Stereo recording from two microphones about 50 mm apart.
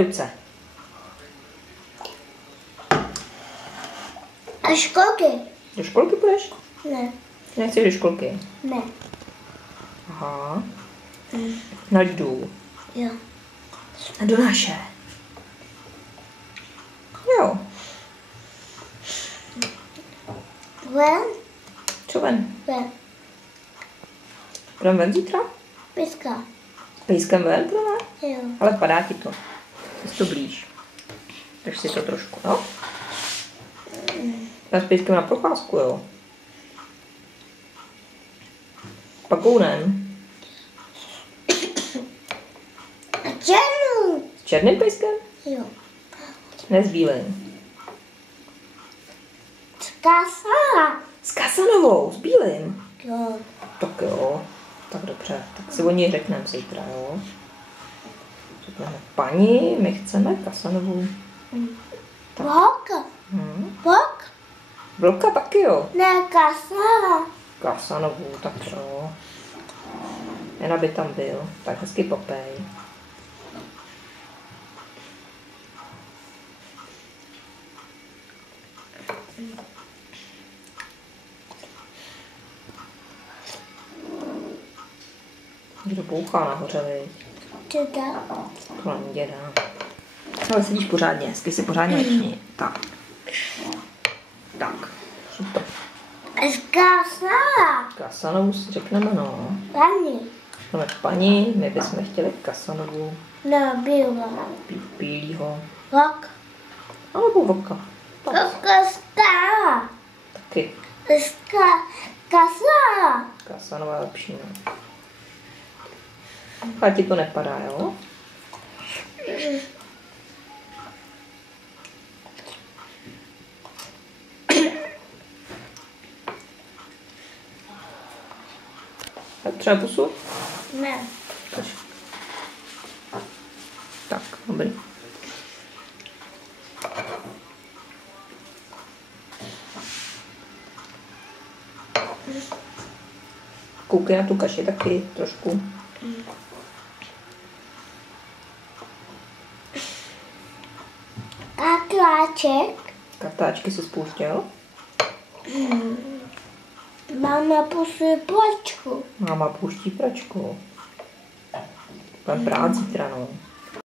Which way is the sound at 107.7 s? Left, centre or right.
Right.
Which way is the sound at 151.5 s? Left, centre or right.
Centre.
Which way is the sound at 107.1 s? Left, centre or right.
Right.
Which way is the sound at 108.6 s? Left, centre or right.
Centre.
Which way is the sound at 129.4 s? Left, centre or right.
Right.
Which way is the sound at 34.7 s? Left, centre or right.
Right.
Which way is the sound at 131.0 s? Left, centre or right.
Right.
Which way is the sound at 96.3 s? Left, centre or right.
Left.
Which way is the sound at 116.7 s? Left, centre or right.
Right.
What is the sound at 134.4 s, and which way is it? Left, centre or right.
Speech, right.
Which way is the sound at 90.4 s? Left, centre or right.
Centre.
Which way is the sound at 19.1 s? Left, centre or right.
Centre.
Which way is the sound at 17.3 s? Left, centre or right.
Right.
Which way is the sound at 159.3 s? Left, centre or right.
Right.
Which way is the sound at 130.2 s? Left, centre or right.
Right.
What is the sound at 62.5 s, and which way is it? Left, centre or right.
Child singing, centre.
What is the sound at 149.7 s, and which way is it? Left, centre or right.
Vehicle, centre.